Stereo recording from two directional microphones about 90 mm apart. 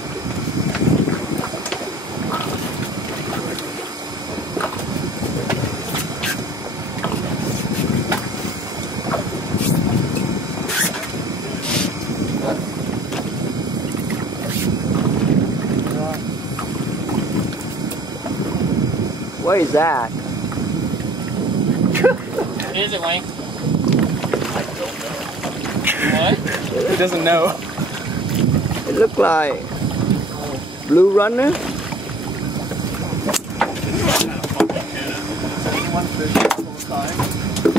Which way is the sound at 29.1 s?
20° left (ahead or behind).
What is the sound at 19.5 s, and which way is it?
Speech, 30° left (ahead or behind).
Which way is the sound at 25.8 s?
25° right (ahead or behind).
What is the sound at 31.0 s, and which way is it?
Speech, 25° left (ahead or behind).